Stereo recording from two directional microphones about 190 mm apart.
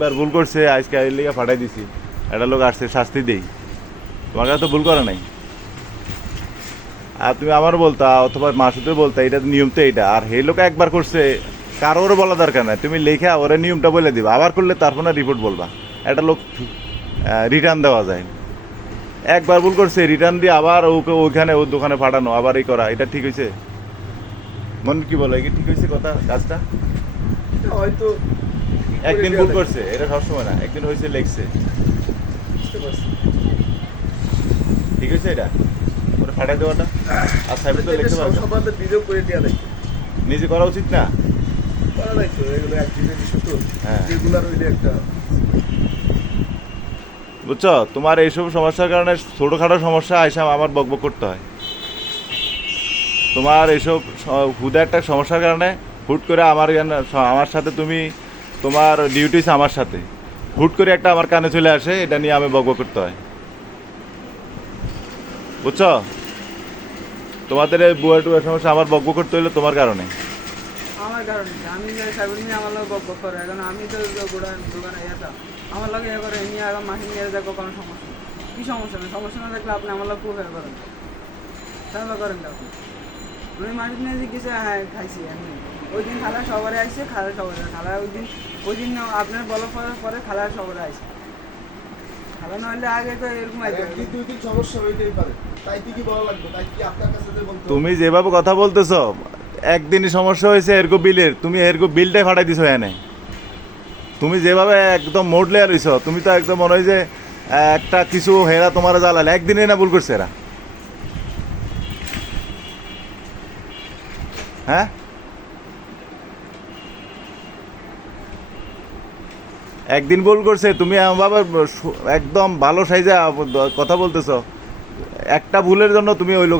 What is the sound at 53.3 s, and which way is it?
Speech, centre (ahead or behind).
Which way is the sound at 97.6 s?
10° right (ahead or behind).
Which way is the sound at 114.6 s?
15° right (ahead or behind).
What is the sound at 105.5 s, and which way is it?
A man's voice, 15° right (ahead or behind).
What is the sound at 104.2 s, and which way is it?
A man's voice, 15° right (ahead or behind).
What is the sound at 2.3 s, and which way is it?
Speech, 10° right (ahead or behind).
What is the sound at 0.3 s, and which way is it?
Speech, 15° right (ahead or behind).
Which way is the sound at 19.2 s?
15° right (ahead or behind).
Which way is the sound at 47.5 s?
Centre (ahead or behind).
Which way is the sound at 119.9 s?
15° right (ahead or behind).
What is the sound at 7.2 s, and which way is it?
Speech, 10° right (ahead or behind).